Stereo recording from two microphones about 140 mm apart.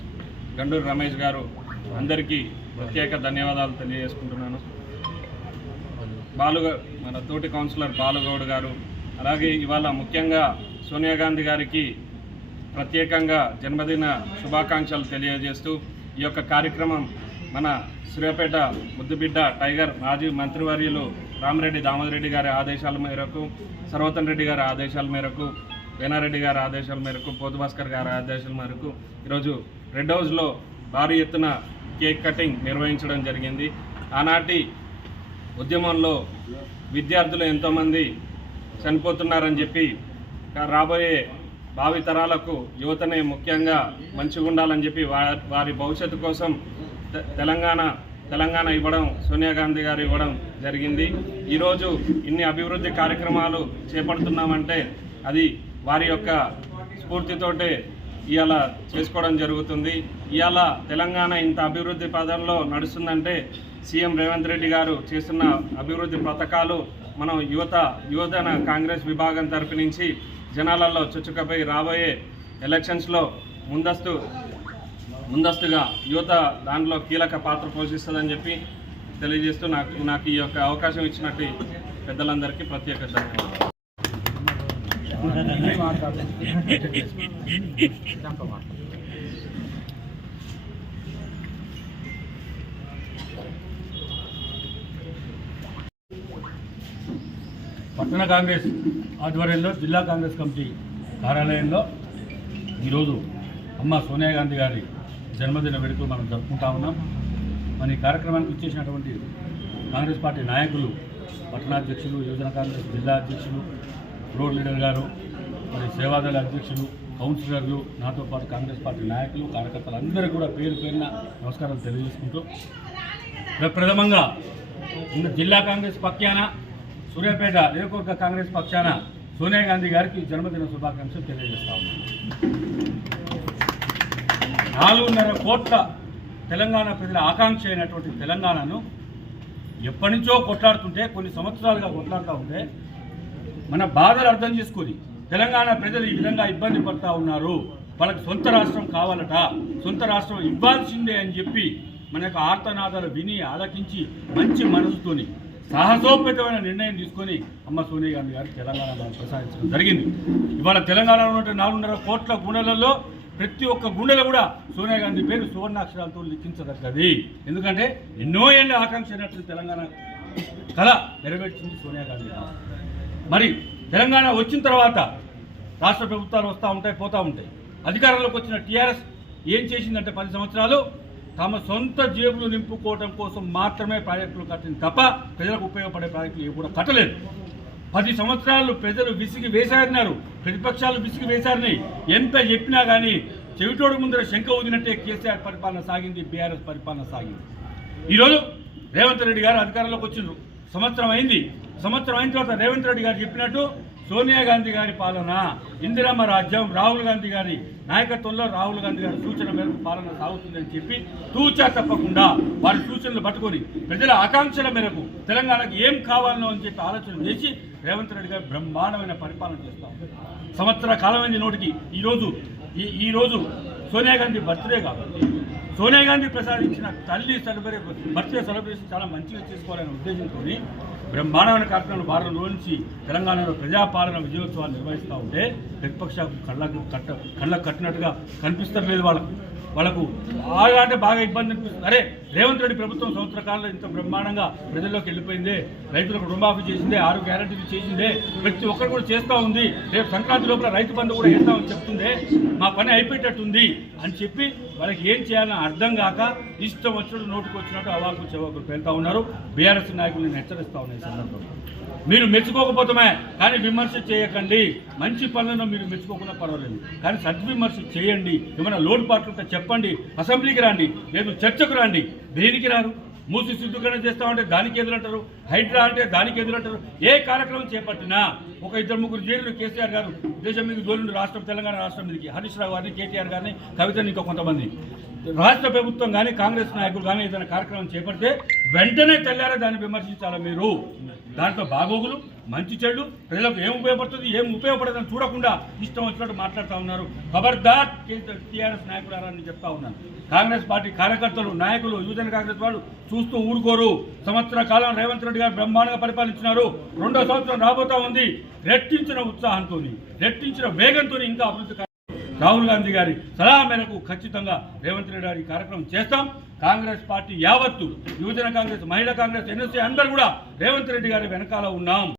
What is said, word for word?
గండూరు రమేష్ గారు అందరికీ ప్రత్యేక ధన్యవాదాలు తెలియజేసుకుంటున్నాను. బాలుగౌ మన తోటి కౌన్సిలర్ బాలుగౌడ్ గారు, అలాగే ఇవాళ ముఖ్యంగా సోనియా గాంధీ గారికి ప్రత్యేకంగా జన్మదిన శుభాకాంక్షలు తెలియజేస్తూ ఈ యొక్క కార్యక్రమం మన సూర్యాపేట ముద్దుబిడ్డ టైగర్ మాజీ మంత్రివర్యులు రామిరెడ్డి దామోదర్ రెడ్డి గారి ఆదేశాల మేరకు, సర్వోత్తమ్ రెడ్డి గారి ఆదేశాల మేరకు, వేనారెడ్డి గారి ఆదేశాల మేరకు, పోతు భాస్కర్ గారి ఆదేశాల మేరకు ఈరోజు రెడ్ హౌస్లో భారీ ఎత్తున కేక్ కటింగ్ నిర్వహించడం జరిగింది. ఆనాటి ఉద్యమంలో విద్యార్థులు ఎంతోమంది చనిపోతున్నారని చెప్పి రాబోయే భావితరాలకు యువతనే ముఖ్యంగా మంచిగా ఉండాలని చెప్పి వారి భవిష్యత్తు కోసం తెలంగాణ తెలంగాణ ఇవ్వడం సోనియా గాంధీ గారు ఇవ్వడం జరిగింది. ఈరోజు ఇన్ని అభివృద్ధి కార్యక్రమాలు చేపడుతున్నామంటే అది వారి యొక్క స్ఫూర్తితోటే ఇవాళ చేసుకోవడం జరుగుతుంది. ఇవాళ తెలంగాణ ఇంత అభివృద్ధి పదంలో నడుస్తుందంటే సీఎం రేవంత్ రెడ్డి గారు చేస్తున్న అభివృద్ధి పథకాలు మనం యువత యువజన కాంగ్రెస్ విభాగం తరపు నుంచి జనాలలో చుచ్చుకపోయి రాబోయే ఎలక్షన్స్లో ముందస్తు ముందస్తుగా యువత దాంట్లో కీలక పాత్ర పోషిస్తుందని చెప్పి తెలియజేస్తూ నాకు నాకు ఈ యొక్క అవకాశం ఇచ్చినట్టు పెద్దలందరికీ ప్రత్యేక ధన్యవాదాలు. పట్టణ కాంగ్రెస్ ఆధ్వర్యంలో జిల్లా కాంగ్రెస్ కమిటీ కార్యాలయంలో ఈరోజు అమ్మ సోనియా గాంధీ గారి జన్మదిన వేడుకలు మనం జరుపుకుంటా ఉన్నాం. మన ఈ కార్యక్రమానికి ఇచ్చేసినటువంటి కాంగ్రెస్ పార్టీ నాయకులు, పట్టణాధ్యక్షులు, యువజన కాంగ్రెస్ జిల్లా అధ్యక్షులు, ఫ్లోర్ లీడర్ గారు, మరి సేవాదళ అధ్యక్షులు, కౌన్సిలర్లు, నాతో పాటు కాంగ్రెస్ పార్టీ నాయకులు, కార్యకర్తలు అందరూ కూడా పేరు పేరున నమస్కారాలు తెలియజేసుకుంటూ ప్రథమంగా జిల్లా కాంగ్రెస్ పక్షాన, సూర్యాపేట నియోజకవర్గ కాంగ్రెస్ పక్షాన సోనియా గాంధీ గారికి జన్మదిన శుభాకాంక్షలు తెలియజేస్తా ఉన్నాం. నాలుగున్నర కోట్ల తెలంగాణ ప్రజల ఆకాంక్ష అయినటువంటి తెలంగాణను ఎప్పటి నుంచో కొట్లాడుతుంటే, కొన్ని సంవత్సరాలుగా కొట్లాడుతూ ఉంటే మన బాధలు అర్థం చేసుకొని తెలంగాణ ప్రజలు ఈ విధంగా ఇబ్బంది పడుతూ ఉన్నారు, వాళ్ళకి సొంత రాష్ట్రం కావాలట, సొంత రాష్ట్రం ఇవ్వాల్సిందే అని చెప్పి మన యొక్క ఆర్తనాదాలు విని ఆలకించి మంచి మనసుతోని సాహసోపేతమైన నిర్ణయం తీసుకొని అమ్మ సోనియా గాంధీ గారికి తెలంగాణ ప్రసాదించడం జరిగింది. ఇవాళ తెలంగాణలో ఉన్న నాలుగున్నర కోట్ల గుండెలలో ప్రతి ఒక్క గుండెలో కూడా సోనియా గాంధీ పేరు సువర్ణాక్షరాలతో లిఖించదగ్గది. ఎందుకంటే ఎన్నో ఏళ్ళ ఆకాంక్ష అయినట్లు తెలంగాణ కళ నెరవేర్చింది సోనియా గాంధీ. మరి తెలంగాణ వచ్చిన తర్వాత రాష్ట్ర ప్రభుత్వాలు వస్తూ ఉంటాయి, పోతూ ఉంటాయి. అధికారంలోకి వచ్చిన టీఆర్ఎస్ ఏం చేసిందంటే పది సంవత్సరాలు తమ సొంత జేబులు నింపుకోవడం కోసం మాత్రమే ప్రాజెక్టులు కట్టింది తప్ప ప్రజలకు ఉపయోగపడే ప్రాజెక్టులు కూడా కట్టలేదు. పది సంవత్సరాలు ప్రజలు విసిగి వేసారన్నారు, ప్రతిపక్షాలు విసిగి వేశారని ఎంత చెప్పినా కానీ చెవిటోడు ముందర శంఖ ఊదినట్టే కేసీఆర్ పరిపాలన సాగింది, బీఆర్ఎస్ పరిపాలన సాగింది. ఈరోజు రేవంత్ రెడ్డి గారు అధికారంలోకి వచ్చిండ్రు, సంవత్సరం అయింది. సంవత్సరం అయిన తర్వాత రేవంత్ రెడ్డి గారు చెప్పినట్టు సోనియా గాంధీ గారి పాలన, ఇందిరమ్మ రాజ్యం, రాహుల్ గాంధీ గారి నాయకత్వంలో రాహుల్ గాంధీ గారి సూచన మేరకు పాలన సాగుతుందని చెప్పి తూచా తప్పకుండా వారి సూచనలు పట్టుకొని ప్రజల ఆకాంక్షల మేరకు తెలంగాణకు ఏం కావాలనో అని చెప్పి ఆలోచన చేసి రేవంత్ రెడ్డి గారు బ్రహ్మాండమైన పరిపాలన చేస్తాం. సంవత్సర కాలమైంది నోటికి. ఈరోజు ఈ ఈరోజు సోనియా గాంధీ బర్త్డే కాబట్టి సోనియా గాంధీ ప్రసాదించిన తల్లి సెలబ్రే బర్త్డే సెలబ్రేషన్ చాలా మంచిగా చేసుకోవాలనే ఉద్దేశంతో బ్రహ్మాండమైన కార్యక్రమాలు వారం రోజు నుంచి తెలంగాణలో ప్రజాపాలన విజయోత్సవాలు నిర్వహిస్తూ ఉంటే ప్రతిపక్షాలకు కళ్ళకు కట్ట కళ్ళకు కట్టినట్టుగా కనిపిస్తలేదు. వాళ్ళకు వాళ్ళకు బాగా అంటే బాగా ఇబ్బంది అనిపిస్తుంది. అరే రేవంత్ రెడ్డి ప్రభుత్వం సంవత్సర కాలంలో ఇంత బ్రహ్మాండంగా ప్రజల్లోకి వెళ్ళిపోయిందే, రైతులకు రుణమాఫీ చేసిందే, ఆరు గ్యారెంటీలు చేసిందే, ప్రతి ఒక్కరు కూడా చేస్తూ ఉంది, రేపు సంక్రాంతి లోపల రైతు బంధు కూడా వేస్తామని చెప్తుందే, మా పని అయిపోయేటట్టుంది అని చెప్పి వాళ్ళకి ఏం చేయాలని అర్థం కాక ఇష్టం వచ్చినట్టు నోటుకు వచ్చినట్టు అవాకులు చెవాకులు పెడతా ఉన్నారు. బీఆర్ఎస్ నాయకులను హెచ్చరిస్తూ ఉన్నాయి. సందర్భంలో మీరు మెచ్చుకోకపోతామే కానీ విమర్శ చేయకండి. మంచి పనులను మీరు మెచ్చుకోకుండా పర్వాలేదు కానీ సద్విమర్శ చేయండి. ఏమైనా లోటుపాట్లు ఉంటే చెప్పండి, అసెంబ్లీకి రండి, లేదు చర్చకు రండి. దేనికి రారు? మూసి సిద్ధుకరణ చేస్తామంటే దానికి ఎదురంటారు, హైడ్రా అంటే దానికి ఎదురంటారు. ఏ కార్యక్రమం చేపట్టినా ఒక ఇద్దరు ముగ్గురు జైలు కేసీఆర్ గారు దేశం మీద దోలుండి రాష్ట్రం తెలంగాణ రాష్ట్రం మీదకి హరీష్ రావు గారిని, కేటీఆర్ గారిని, కవితని, ఇంకా కొంతమంది రాష్ట్ర ప్రభుత్వం కానీ కాంగ్రెస్ నాయకులు కానీ ఏదైనా కార్యక్రమం చేపడితే వెంటనే తెల్లారే దాన్ని విమర్శించాలా మీరు. దాంట్లో బాగోగులు, మంచి చెడు, ప్రజలకు ఏం ఉపయోగపడుతుంది ఏం ఉపయోగపడదని చూడకుండా ఇష్టం వచ్చినట్టు మాట్లాడుతూ ఉన్నారు. ఖబర్దార్ టీఆర్ఎస్ నాయకులారని చెప్తా ఉన్నాను. కాంగ్రెస్ పార్టీ కార్యకర్తలు, నాయకులు, యువజన కాంగ్రెస్ వాళ్ళు చూస్తూ ఊరుకోరు. సంవత్సర కాలం రేవంత్ రెడ్డి గారు బ్రహ్మాండంగా పరిపాలించినారు. రెండో సంవత్సరం రాబోతా ఉంది. రెట్టించిన ఉత్సాహంతో, రెట్టించిన వేగంతో ఇంకా అభివృద్ధి రాహుల్ గాంధీ గారి సలహా మేరకు ఖచ్చితంగా రేవంత్ రెడ్డి గారి కార్యక్రమం చేస్తాం. కాంగ్రెస్ పార్టీ యావత్తు, యువజన కాంగ్రెస్, మహిళా కాంగ్రెస్, ఎన్ఎస్సీ అందరూ కూడా రేవంత్ రెడ్డి గారి వెనకాల ఉన్నాం.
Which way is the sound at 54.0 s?
25° left (ahead or behind).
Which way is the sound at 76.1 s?
30° left (ahead or behind).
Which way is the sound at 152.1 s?
35° left (ahead or behind).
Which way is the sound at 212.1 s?
30° left (ahead or behind).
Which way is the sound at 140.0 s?
10° left (ahead or behind).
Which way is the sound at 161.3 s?
30° left (ahead or behind).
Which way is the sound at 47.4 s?
30° left (ahead or behind).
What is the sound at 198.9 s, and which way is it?
A man's voice, 30° left (ahead or behind).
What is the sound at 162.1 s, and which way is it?
A man's voice, 35° left (ahead or behind).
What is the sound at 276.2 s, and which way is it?
A man's voice, 35° left (ahead or behind).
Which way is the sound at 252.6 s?
35° left (ahead or behind).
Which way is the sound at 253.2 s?
35° left (ahead or behind).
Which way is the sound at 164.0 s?
30° left (ahead or behind).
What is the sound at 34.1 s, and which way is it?
A man's voice, 30° left (ahead or behind).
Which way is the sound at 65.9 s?
25° left (ahead or behind).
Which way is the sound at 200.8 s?
30° left (ahead or behind).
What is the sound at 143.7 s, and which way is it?
A man's voice, 30° left (ahead or behind).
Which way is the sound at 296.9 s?
35° left (ahead or behind).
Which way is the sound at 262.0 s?
35° left (ahead or behind).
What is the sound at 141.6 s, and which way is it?
A man's voice, 35° left (ahead or behind).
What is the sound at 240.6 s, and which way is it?
A man's voice, 35° left (ahead or behind).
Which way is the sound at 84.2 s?
35° right (ahead or behind).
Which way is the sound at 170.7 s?
35° left (ahead or behind).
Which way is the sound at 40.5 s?
25° left (ahead or behind).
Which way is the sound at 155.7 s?
35° left (ahead or behind).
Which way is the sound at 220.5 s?
30° left (ahead or behind).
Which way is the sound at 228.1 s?
30° left (ahead or behind).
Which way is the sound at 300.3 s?
35° left (ahead or behind).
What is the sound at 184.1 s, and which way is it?
A man's voice, 35° left (ahead or behind).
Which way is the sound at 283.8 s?
35° left (ahead or behind).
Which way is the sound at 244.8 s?
35° left (ahead or behind).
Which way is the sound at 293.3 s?
40° left (ahead or behind).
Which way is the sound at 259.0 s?
35° left (ahead or behind).